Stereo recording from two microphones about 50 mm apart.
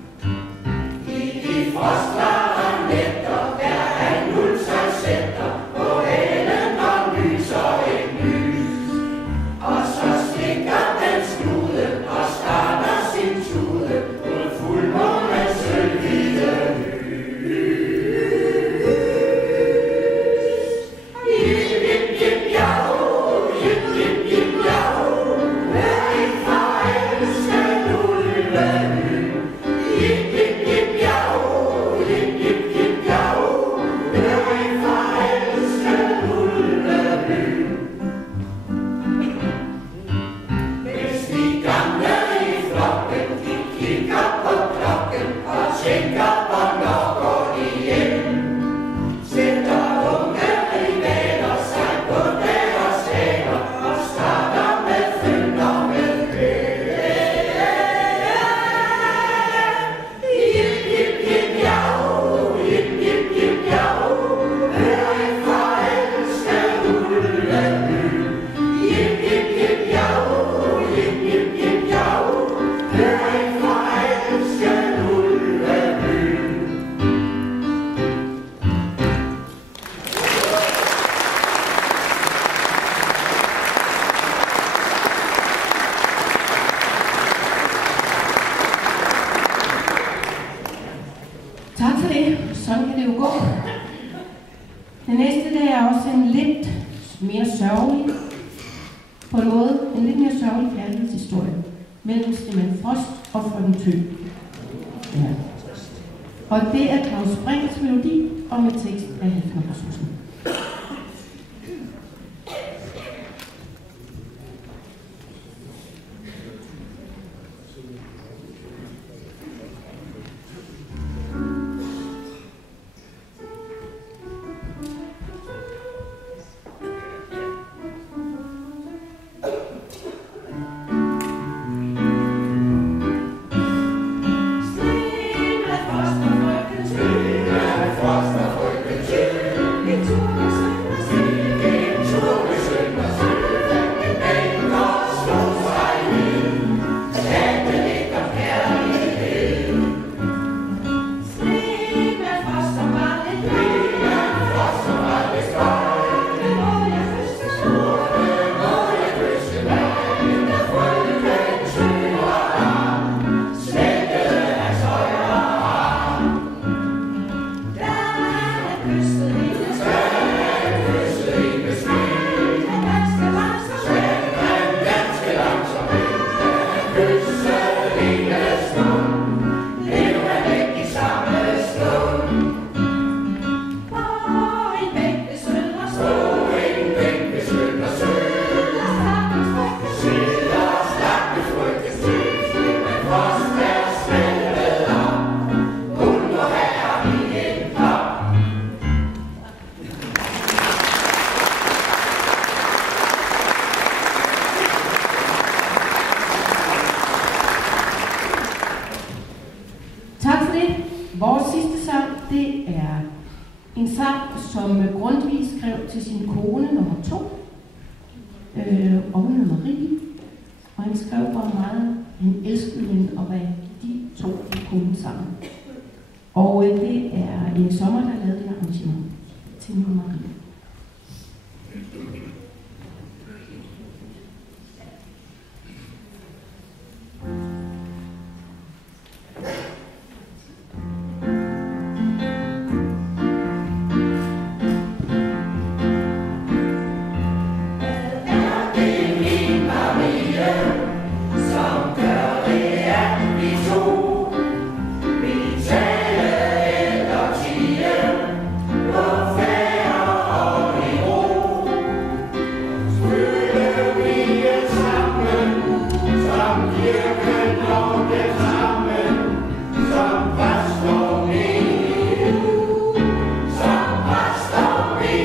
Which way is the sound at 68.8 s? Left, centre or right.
Centre.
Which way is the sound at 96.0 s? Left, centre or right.
Centre.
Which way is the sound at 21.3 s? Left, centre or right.
Centre.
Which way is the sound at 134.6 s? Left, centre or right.
Centre.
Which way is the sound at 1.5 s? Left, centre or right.
Centre.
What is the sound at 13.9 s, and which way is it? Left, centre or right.
Music, centre.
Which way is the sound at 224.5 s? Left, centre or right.
Right.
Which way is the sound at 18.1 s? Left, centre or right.
Centre.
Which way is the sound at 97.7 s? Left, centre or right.
Centre.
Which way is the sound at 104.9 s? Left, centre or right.
Centre.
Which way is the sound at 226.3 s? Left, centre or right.
Centre.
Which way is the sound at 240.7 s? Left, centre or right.
Centre.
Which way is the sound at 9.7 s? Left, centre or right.
Centre.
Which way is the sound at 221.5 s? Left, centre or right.
Centre.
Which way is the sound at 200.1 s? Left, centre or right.
Right.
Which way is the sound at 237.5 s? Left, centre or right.
Centre.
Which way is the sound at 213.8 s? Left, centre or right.
Centre.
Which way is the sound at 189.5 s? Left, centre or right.
Centre.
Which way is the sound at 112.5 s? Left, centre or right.
Centre.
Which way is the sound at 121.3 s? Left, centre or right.
Centre.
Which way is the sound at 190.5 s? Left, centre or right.
Centre.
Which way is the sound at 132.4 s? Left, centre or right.
Centre.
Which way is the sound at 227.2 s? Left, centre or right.
Centre.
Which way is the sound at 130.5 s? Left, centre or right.
Centre.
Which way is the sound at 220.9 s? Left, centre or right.
Centre.